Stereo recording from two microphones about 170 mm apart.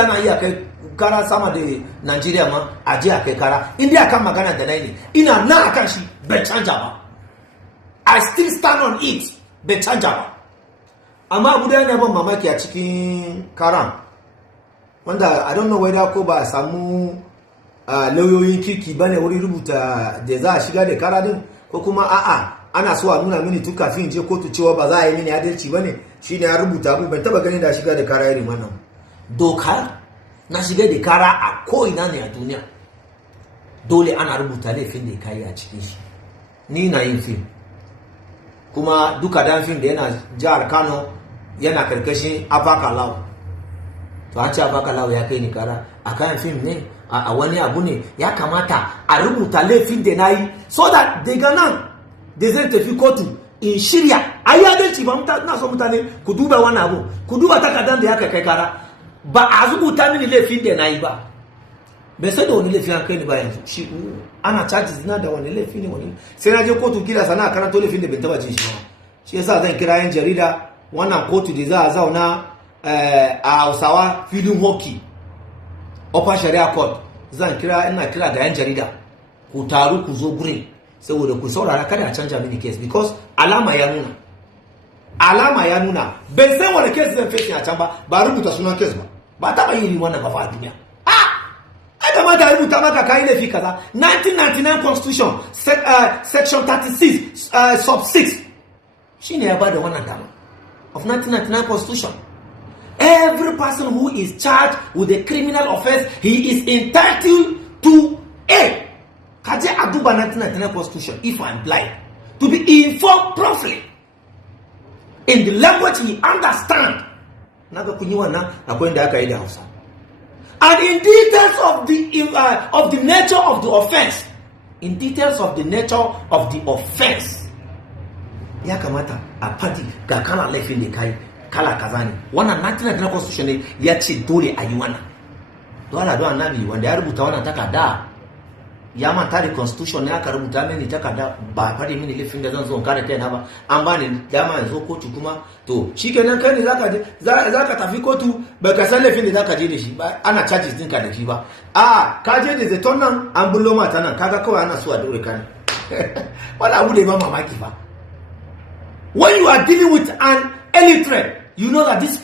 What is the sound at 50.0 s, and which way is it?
A woman's voice, 15° left (ahead or behind).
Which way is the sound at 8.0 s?
25° left (ahead or behind).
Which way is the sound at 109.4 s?
20° left (ahead or behind).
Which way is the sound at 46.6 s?
30° left (ahead or behind).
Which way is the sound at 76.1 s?
25° left (ahead or behind).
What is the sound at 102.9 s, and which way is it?
Speech, 25° left (ahead or behind).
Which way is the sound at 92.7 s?
25° left (ahead or behind).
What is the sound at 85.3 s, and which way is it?
A man's voice, 25° left (ahead or behind).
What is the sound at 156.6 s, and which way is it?
Speech, 30° left (ahead or behind).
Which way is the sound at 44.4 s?
20° left (ahead or behind).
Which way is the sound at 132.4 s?
25° left (ahead or behind).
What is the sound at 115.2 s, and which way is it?
Speech, 20° left (ahead or behind).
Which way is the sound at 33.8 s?
30° left (ahead or behind).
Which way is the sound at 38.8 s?
25° left (ahead or behind).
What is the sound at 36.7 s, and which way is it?
Speech, 20° left (ahead or behind).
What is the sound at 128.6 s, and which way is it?
Speech, 20° left (ahead or behind).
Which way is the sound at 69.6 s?
20° left (ahead or behind).